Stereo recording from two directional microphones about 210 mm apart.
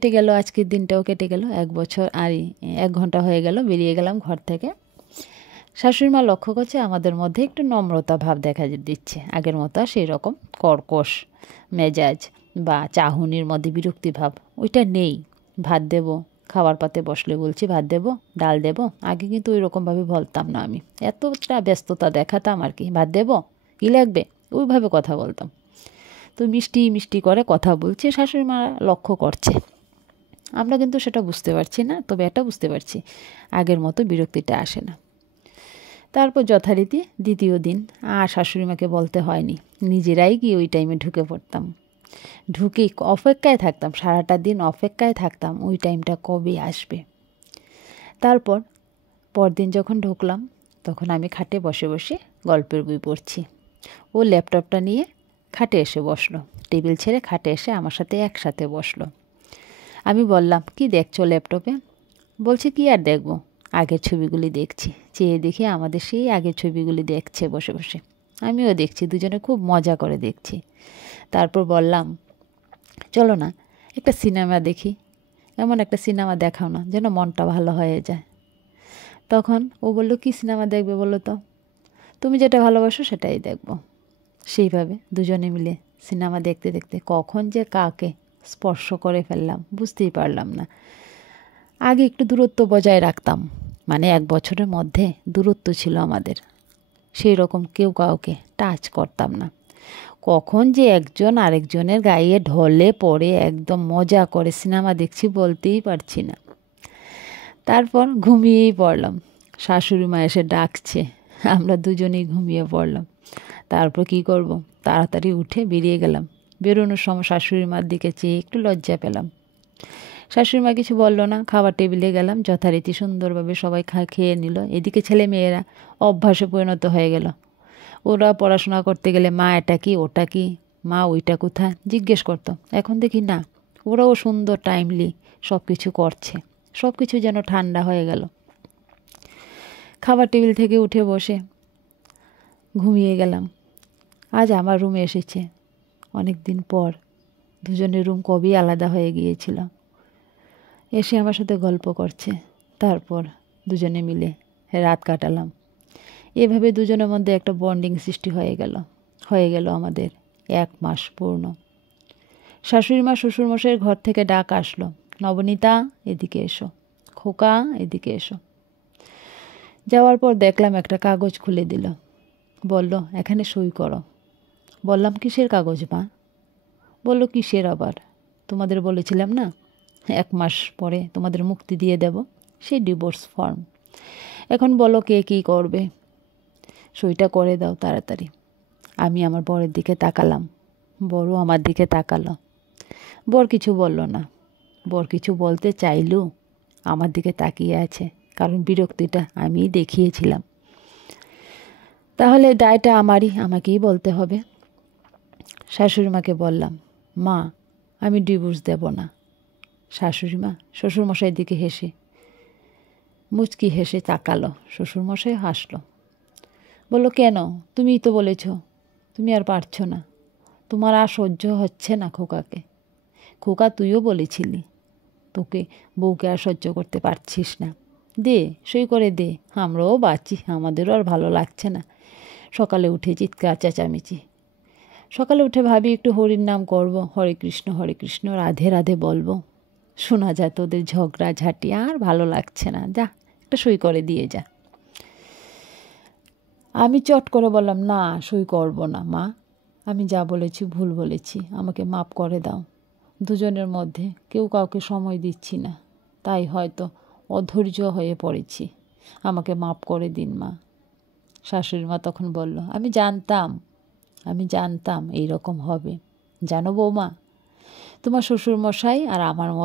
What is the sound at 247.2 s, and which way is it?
Speech, 30° right (ahead or behind).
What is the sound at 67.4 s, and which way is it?
A woman's voice, 45° right (ahead or behind).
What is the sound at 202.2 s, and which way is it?
A woman's voice, 45° right (ahead or behind).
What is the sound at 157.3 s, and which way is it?
Speech, 40° right (ahead or behind).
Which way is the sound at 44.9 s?
45° right (ahead or behind).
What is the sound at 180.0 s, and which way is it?
Speech, 40° right (ahead or behind).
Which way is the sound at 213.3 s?
40° right (ahead or behind).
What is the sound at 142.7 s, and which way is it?
Speech, 40° right (ahead or behind).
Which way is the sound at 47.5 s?
45° right (ahead or behind).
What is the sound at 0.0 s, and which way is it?
A woman's voice, 40° right (ahead or behind).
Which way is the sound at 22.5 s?
40° right (ahead or behind).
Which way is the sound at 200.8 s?
30° right (ahead or behind).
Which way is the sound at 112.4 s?
45° right (ahead or behind).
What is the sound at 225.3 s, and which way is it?
Speech, 35° right (ahead or behind).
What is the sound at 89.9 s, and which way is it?
Speech, 40° right (ahead or behind).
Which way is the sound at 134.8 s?
40° right (ahead or behind).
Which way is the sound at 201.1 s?
45° right (ahead or behind).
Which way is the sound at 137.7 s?
40° right (ahead or behind).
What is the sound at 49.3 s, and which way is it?
Speech, 40° right (ahead or behind).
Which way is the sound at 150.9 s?
45° right (ahead or behind).